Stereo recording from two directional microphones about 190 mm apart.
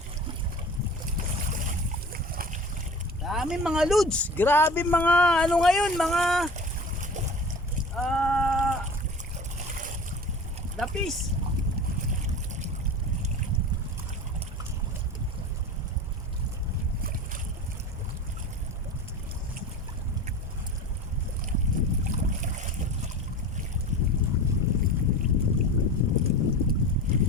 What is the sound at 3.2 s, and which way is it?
Speech, centre (ahead or behind).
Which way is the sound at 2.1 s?
50° right (ahead or behind).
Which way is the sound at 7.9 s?
Centre (ahead or behind).